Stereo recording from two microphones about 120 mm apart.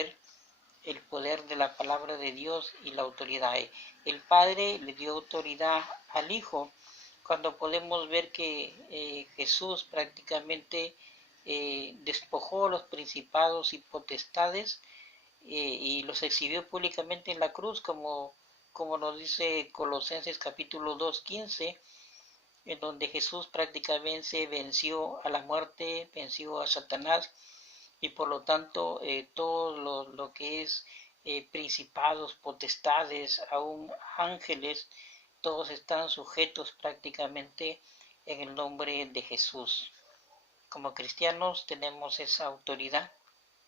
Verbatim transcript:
el poder de la palabra de Dios y la autoridad. El Padre le dio autoridad al Hijo, cuando podemos ver que eh, Jesús prácticamente eh, despojó los principados y potestades eh, y los exhibió públicamente en la cruz, como, como nos dice Colosenses capítulo dos, quince, en donde Jesús prácticamente venció a la muerte, venció a Satanás, y por lo tanto eh, todo lo, lo que es eh, principados, potestades, aún ángeles, todos están sujetos prácticamente en el nombre de Jesús. Como cristianos tenemos esa autoridad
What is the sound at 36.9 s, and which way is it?
Speech, 25° right (ahead or behind).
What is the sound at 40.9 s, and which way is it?
Speech, 25° right (ahead or behind).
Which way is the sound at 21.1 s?
25° right (ahead or behind).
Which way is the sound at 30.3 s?
25° right (ahead or behind).